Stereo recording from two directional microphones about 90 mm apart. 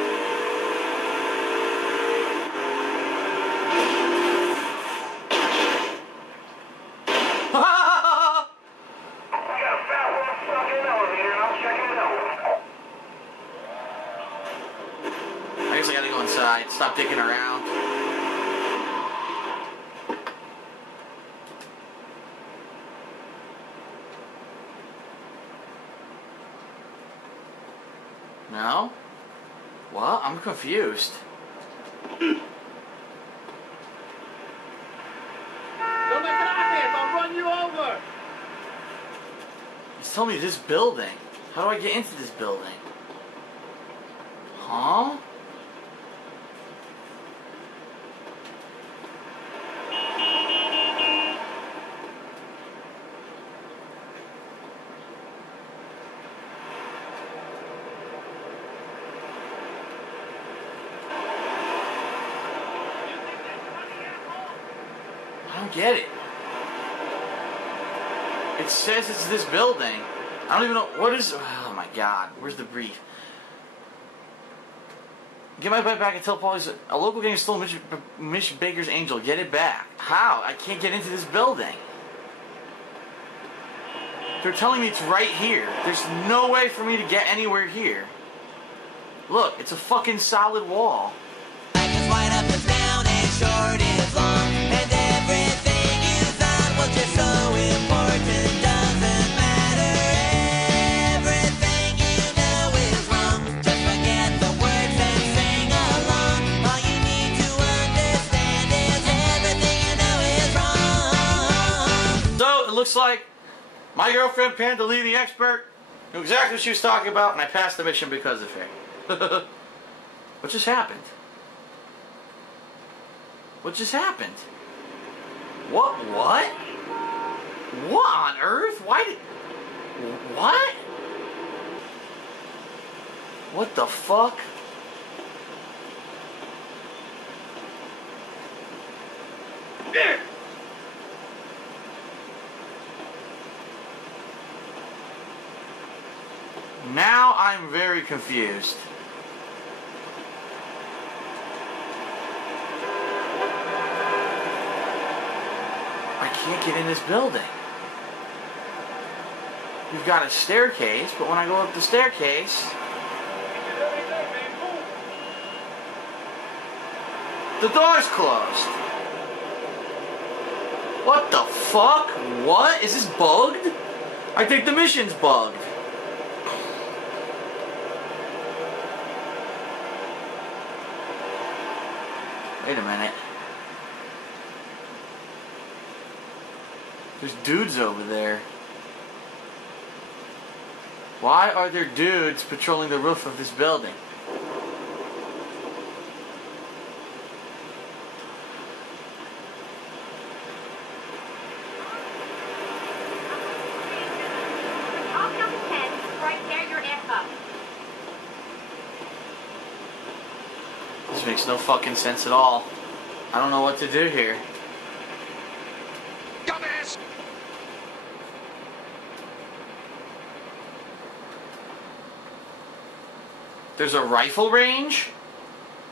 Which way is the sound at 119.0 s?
25° left (ahead or behind).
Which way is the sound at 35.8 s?
Centre (ahead or behind).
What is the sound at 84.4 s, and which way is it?
Speech, 20° left (ahead or behind).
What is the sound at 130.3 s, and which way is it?
A man's voice, 20° left (ahead or behind).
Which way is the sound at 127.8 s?
25° left (ahead or behind).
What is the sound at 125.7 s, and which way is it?
A man's voice, 25° left (ahead or behind).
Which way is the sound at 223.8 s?
25° left (ahead or behind).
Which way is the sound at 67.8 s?
Centre (ahead or behind).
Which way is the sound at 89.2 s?
25° left (ahead or behind).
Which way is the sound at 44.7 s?
20° left (ahead or behind).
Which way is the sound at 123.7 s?
20° left (ahead or behind).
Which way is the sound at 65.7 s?
20° left (ahead or behind).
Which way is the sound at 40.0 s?
20° left (ahead or behind).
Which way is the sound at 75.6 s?
25° left (ahead or behind).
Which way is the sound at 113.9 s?
20° left (ahead or behind).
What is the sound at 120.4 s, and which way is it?
A man's voice, 20° left (ahead or behind).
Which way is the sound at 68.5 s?
20° left (ahead or behind).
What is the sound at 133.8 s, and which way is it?
A man's voice, 25° left (ahead or behind).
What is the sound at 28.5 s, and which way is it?
Speech, 25° left (ahead or behind).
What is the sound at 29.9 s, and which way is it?
Speech, 25° left (ahead or behind).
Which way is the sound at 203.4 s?
Centre (ahead or behind).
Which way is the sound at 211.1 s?
20° left (ahead or behind).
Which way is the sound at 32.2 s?
Centre (ahead or behind).